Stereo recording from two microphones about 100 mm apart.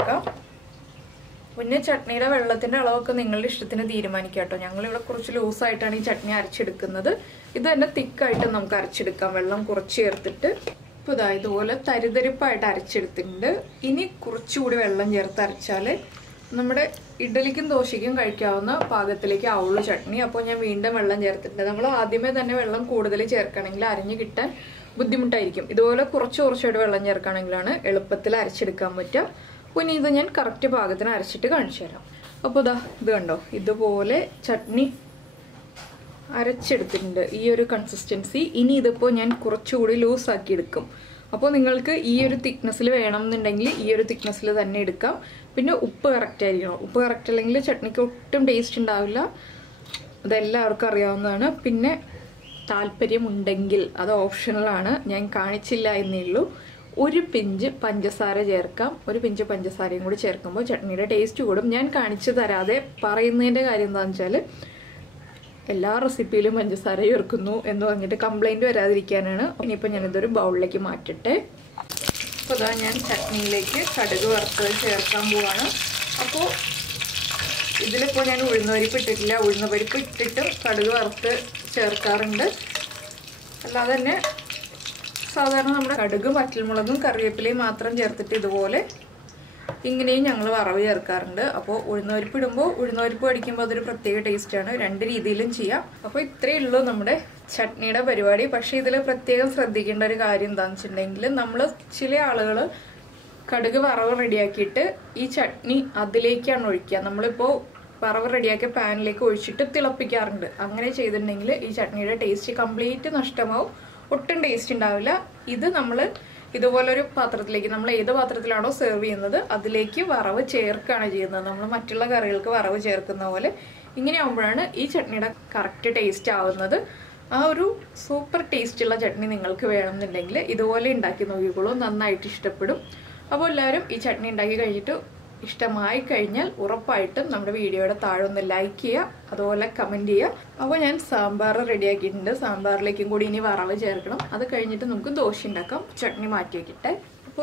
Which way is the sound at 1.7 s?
25° left (ahead or behind).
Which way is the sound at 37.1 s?
60° left (ahead or behind).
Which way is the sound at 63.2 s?
55° left (ahead or behind).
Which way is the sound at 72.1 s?
15° left (ahead or behind).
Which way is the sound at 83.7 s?
25° left (ahead or behind).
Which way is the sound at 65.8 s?
55° left (ahead or behind).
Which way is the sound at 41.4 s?
45° left (ahead or behind).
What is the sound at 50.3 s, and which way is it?
A woman's voice, 45° left (ahead or behind).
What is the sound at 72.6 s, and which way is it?
Speech, 10° left (ahead or behind).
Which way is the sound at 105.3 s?
35° left (ahead or behind).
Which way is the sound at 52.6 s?
60° left (ahead or behind).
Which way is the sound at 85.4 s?
40° left (ahead or behind).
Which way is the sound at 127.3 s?
30° left (ahead or behind).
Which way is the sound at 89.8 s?
25° left (ahead or behind).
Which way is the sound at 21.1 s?
35° left (ahead or behind).